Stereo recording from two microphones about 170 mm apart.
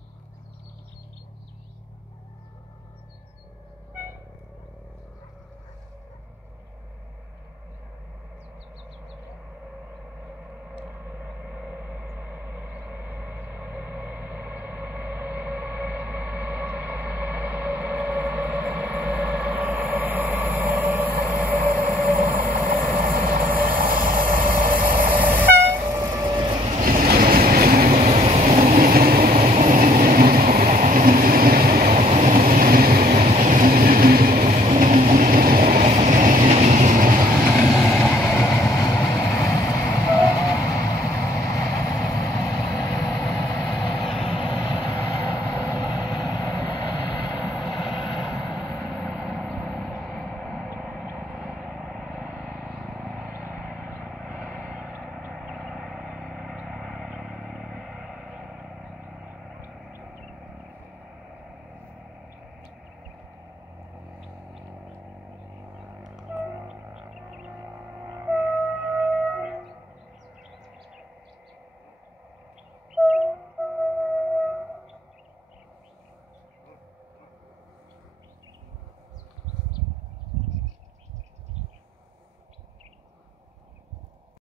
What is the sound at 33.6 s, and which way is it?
Train, 60° right (ahead or behind).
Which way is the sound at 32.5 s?
60° right (ahead or behind).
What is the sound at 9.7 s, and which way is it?
Vehicle, 5° right (ahead or behind).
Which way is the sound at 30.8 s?
55° right (ahead or behind).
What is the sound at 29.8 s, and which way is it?
Vehicle, 60° right (ahead or behind).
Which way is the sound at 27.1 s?
60° right (ahead or behind).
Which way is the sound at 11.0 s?
5° right (ahead or behind).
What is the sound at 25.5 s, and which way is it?
Train, 70° right (ahead or behind).